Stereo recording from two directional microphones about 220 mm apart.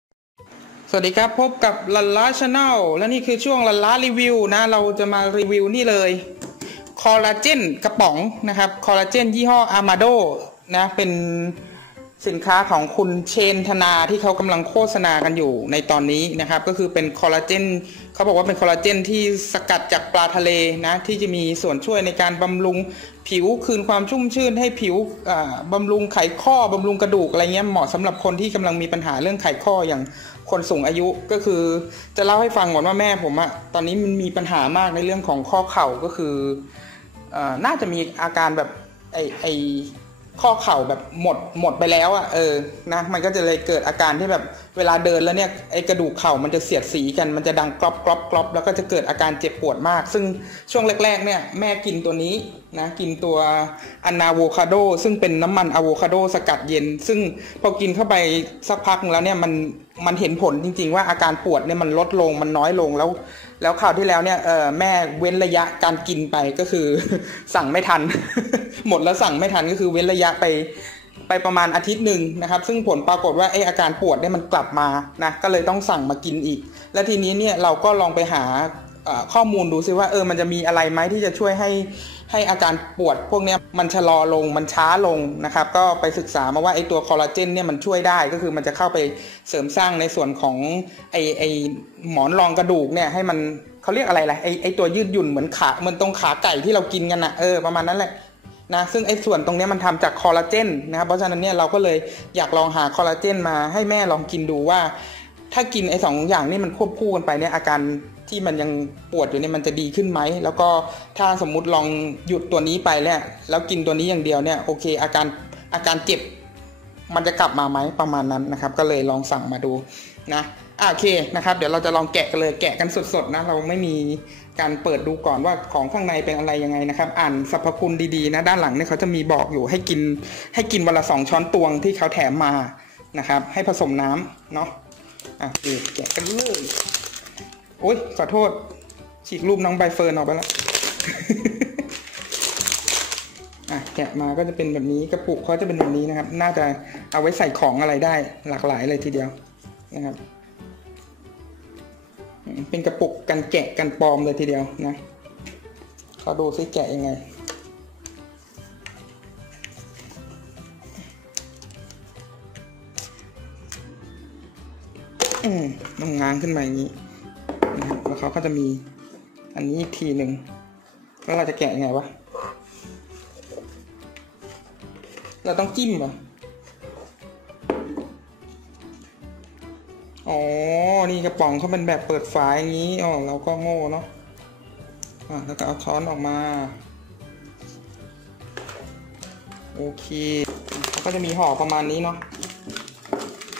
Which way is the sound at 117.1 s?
15° left (ahead or behind).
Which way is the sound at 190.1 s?
45° left (ahead or behind).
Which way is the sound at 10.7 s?
25° left (ahead or behind).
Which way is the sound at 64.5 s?
15° left (ahead or behind).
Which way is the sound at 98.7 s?
25° left (ahead or behind).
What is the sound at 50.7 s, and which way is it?
A man's voice, 30° left (ahead or behind).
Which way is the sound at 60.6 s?
10° left (ahead or behind).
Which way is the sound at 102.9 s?
10° left (ahead or behind).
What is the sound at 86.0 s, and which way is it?
Speech, 15° left (ahead or behind).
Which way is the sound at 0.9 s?
25° left (ahead or behind).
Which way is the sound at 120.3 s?
35° left (ahead or behind).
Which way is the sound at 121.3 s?
5° left (ahead or behind).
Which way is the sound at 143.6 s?
40° left (ahead or behind).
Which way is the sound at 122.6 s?
35° left (ahead or behind).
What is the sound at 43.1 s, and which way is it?
A man's voice, 15° left (ahead or behind).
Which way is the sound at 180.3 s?
45° left (ahead or behind).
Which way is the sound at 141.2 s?
45° left (ahead or behind).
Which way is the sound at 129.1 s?
45° left (ahead or behind).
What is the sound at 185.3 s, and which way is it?
Speech, 45° left (ahead or behind).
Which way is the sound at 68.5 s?
25° left (ahead or behind).